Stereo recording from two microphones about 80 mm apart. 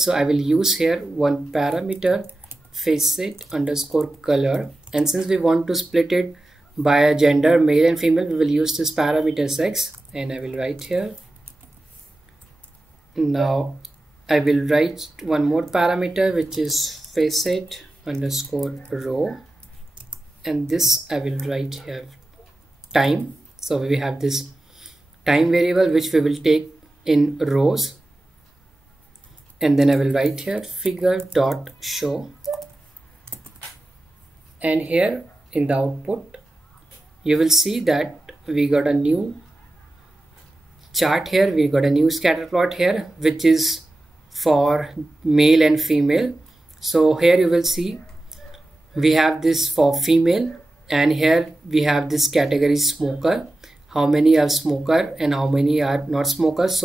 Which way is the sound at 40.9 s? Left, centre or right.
Centre.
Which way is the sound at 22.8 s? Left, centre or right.
Centre.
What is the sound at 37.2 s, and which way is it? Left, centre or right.
Speech, centre.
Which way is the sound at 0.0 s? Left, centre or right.
Centre.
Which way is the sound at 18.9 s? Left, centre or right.
Centre.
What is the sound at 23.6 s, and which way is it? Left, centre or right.
Speech, centre.